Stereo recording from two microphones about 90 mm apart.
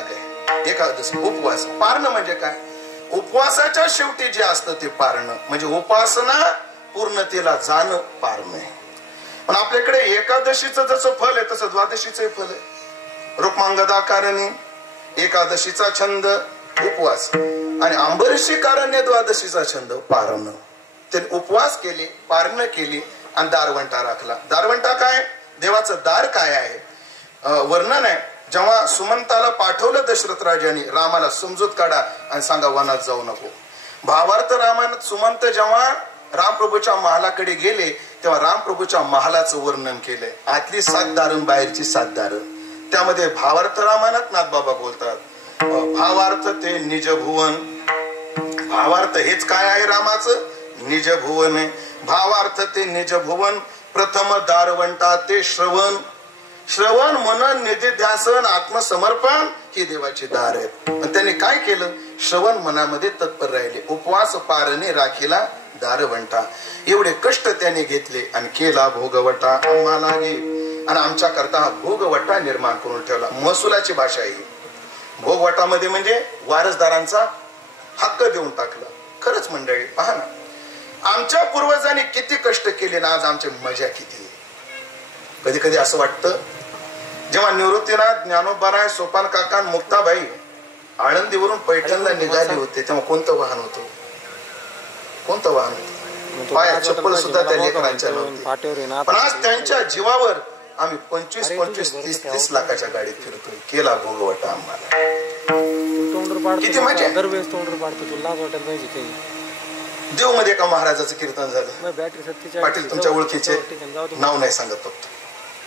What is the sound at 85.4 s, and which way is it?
A man's voice, 35° right (ahead or behind).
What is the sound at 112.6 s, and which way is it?
Speech, 35° right (ahead or behind).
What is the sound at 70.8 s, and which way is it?
A man's voice, 35° right (ahead or behind).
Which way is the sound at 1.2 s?
35° right (ahead or behind).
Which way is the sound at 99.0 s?
35° right (ahead or behind).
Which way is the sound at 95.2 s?
35° right (ahead or behind).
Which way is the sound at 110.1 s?
35° right (ahead or behind).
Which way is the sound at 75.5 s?
35° right (ahead or behind).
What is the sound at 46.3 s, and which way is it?
A man's voice, 35° right (ahead or behind).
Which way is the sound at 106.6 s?
35° right (ahead or behind).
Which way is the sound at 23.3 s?
35° right (ahead or behind).